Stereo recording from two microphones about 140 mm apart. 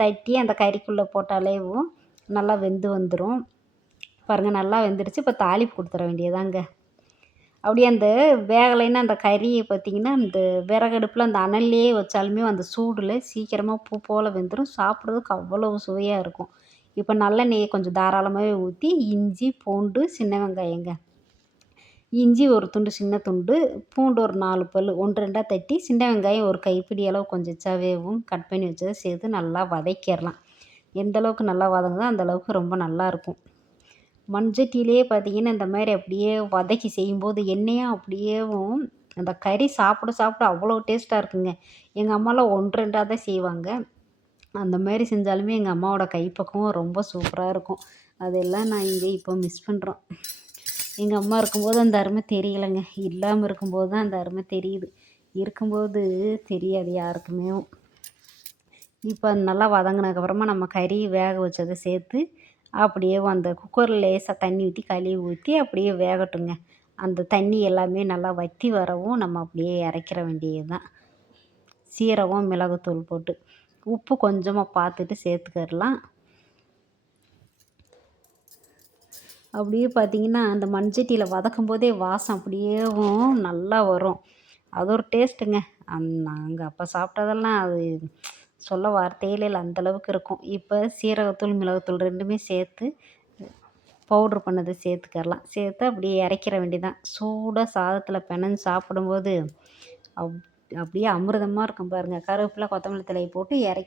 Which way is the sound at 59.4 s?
15° right (ahead or behind).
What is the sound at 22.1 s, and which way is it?
A woman's voice, centre (ahead or behind).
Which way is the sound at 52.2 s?
15° right (ahead or behind).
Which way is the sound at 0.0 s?
10° right (ahead or behind).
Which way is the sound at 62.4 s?
15° right (ahead or behind).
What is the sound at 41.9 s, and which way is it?
Speech, 5° right (ahead or behind).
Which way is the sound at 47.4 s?
15° right (ahead or behind).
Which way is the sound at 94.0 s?
5° right (ahead or behind).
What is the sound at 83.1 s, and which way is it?
Speech, 5° right (ahead or behind).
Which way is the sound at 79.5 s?
15° right (ahead or behind).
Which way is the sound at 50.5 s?
Centre (ahead or behind).